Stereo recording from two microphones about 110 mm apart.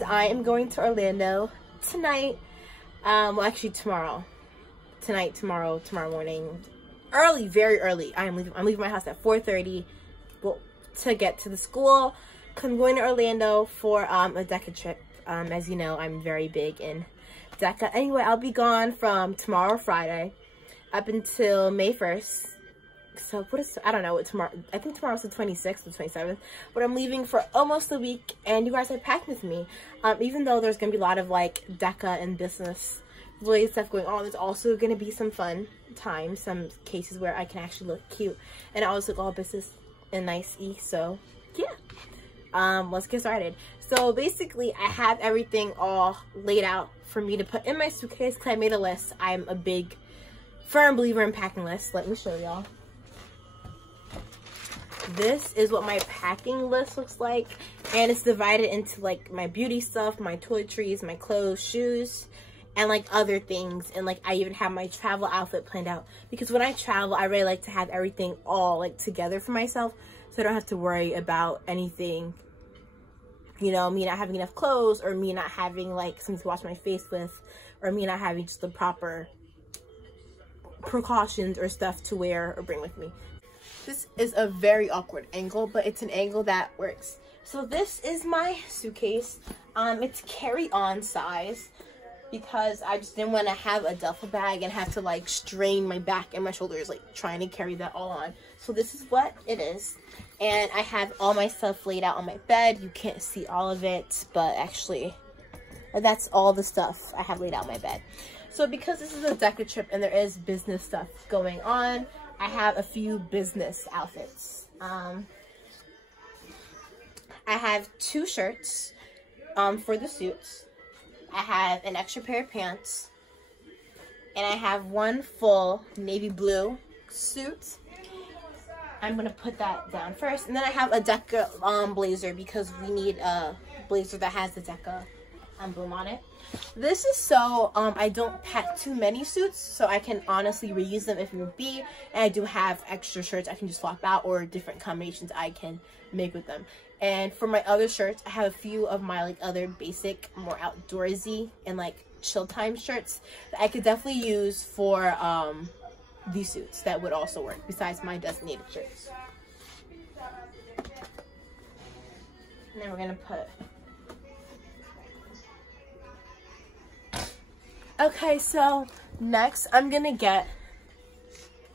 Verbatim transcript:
I am going to Orlando tonight. Um, well, actually tomorrow. Tonight, tomorrow, tomorrow morning. Early, very early. I am leaving. I'm leaving my house at four thirty. Well, to get to the school. I'm going to Orlando for um, a DECA trip. Um, as you know, I'm very big in DECA. Anyway, I'll be gone from tomorrow, Friday, up until May first. So what is, I don't know what tomorrow, I think tomorrow's the twenty-sixth or twenty-seventh, but I'm leaving for almost a week, and you guys are packing with me. Um, even though there's going to be a lot of like DECA and business related stuff going on, there's also going to be some fun times, some cases where I can actually look cute, and I always look all business and nice-y, so yeah. Um, let's get started. So basically, I have everything all laid out for me to put in my suitcase because I made a list. I'm a big, firm believer in packing lists. Let me show y'all. This is what my packing list looks like, and it's divided into like my beauty stuff, my toiletries, my clothes, shoes, and like other things. And like I even have my travel outfit planned out because when I travel, I really like to have everything all like together for myself, so I don't have to worry about anything, you know, me not having enough clothes, or me not having like something to wash my face with, or me not having just the proper precautions or stuff to wear or bring with me. This is a very awkward angle, but it's an angle that works. So this is my suitcase. Um, it's carry-on size because I just didn't want to have a duffel bag and have to like strain my back and my shoulders like trying to carry that all on. So this is what it is. And I have all my stuff laid out on my bed. You can't see all of it, but actually that's all the stuff I have laid out on my bed. So because this is a DECA trip and there is business stuff going on, I have a few business outfits. Um, I have two shirts um, for the suits. I have an extra pair of pants. And I have one full navy blue suit. I'm going to put that down first. And then I have a DECA um, blazer because we need a blazer that has the DECA emblem on it. This is so um I don't pack too many suits, so I can honestly reuse them if need be, and I do have extra shirts I can just swap out or different combinations I can make with them. And for my other shirts, I have a few of my like other basic, more outdoorsy and like chill time shirts that I could definitely use for um these suits that would also work besides my designated shirts. And then we're gonna put Okay, so next I'm gonna get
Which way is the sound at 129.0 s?
5° right (ahead or behind).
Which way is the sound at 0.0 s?
10° right (ahead or behind).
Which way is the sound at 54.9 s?
5° right (ahead or behind).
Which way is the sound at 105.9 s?
25° left (ahead or behind).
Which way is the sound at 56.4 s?
10° right (ahead or behind).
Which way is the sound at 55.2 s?
15° right (ahead or behind).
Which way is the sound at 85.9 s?
Centre (ahead or behind).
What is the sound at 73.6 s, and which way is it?
Speech, 20° right (ahead or behind).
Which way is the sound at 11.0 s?
10° right (ahead or behind).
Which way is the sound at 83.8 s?
Centre (ahead or behind).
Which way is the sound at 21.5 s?
15° right (ahead or behind).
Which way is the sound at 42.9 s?
15° right (ahead or behind).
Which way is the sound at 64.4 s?
15° right (ahead or behind).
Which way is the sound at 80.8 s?
25° right (ahead or behind).